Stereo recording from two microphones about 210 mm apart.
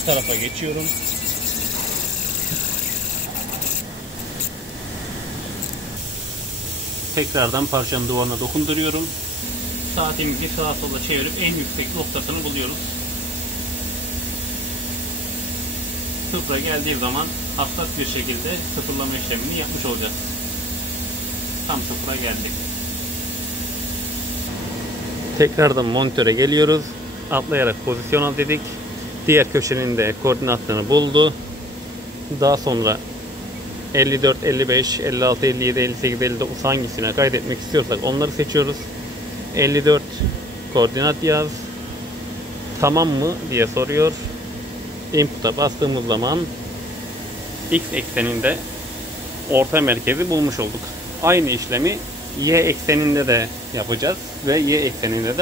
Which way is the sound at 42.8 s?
15° right (ahead or behind).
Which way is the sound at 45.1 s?
15° right (ahead or behind).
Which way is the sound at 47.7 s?
5° right (ahead or behind).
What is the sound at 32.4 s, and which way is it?
Speech, 15° right (ahead or behind).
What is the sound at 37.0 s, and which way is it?
Speech, 15° right (ahead or behind).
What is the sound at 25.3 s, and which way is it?
Speech, 15° right (ahead or behind).